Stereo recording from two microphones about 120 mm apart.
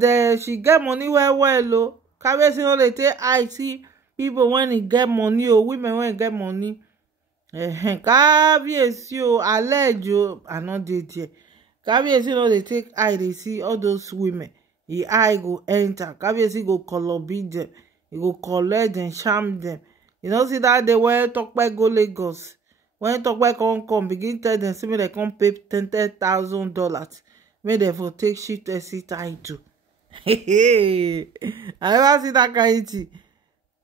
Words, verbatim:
uh, she get money well well o. Kabiyesi no dey take eye see people when he get money o, women when get money. Eh, Kabiyesi o, allege o, I no dey there. Kabiyesi no dey take eye dey see all those women. He eye go enter. Kabiyesi go kolobi them. He go collect them, charm them. You know, see that day when Tope go Lagos, when Tope come come, begin tell them, say, they come pay ten thousand dollars. May they for take shift S C title. Hey, I never see that kind of thing.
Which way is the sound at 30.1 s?
55° right (ahead or behind).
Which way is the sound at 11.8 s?
40° right (ahead or behind).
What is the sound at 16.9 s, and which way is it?
Speech, 30° right (ahead or behind).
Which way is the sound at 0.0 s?
25° right (ahead or behind).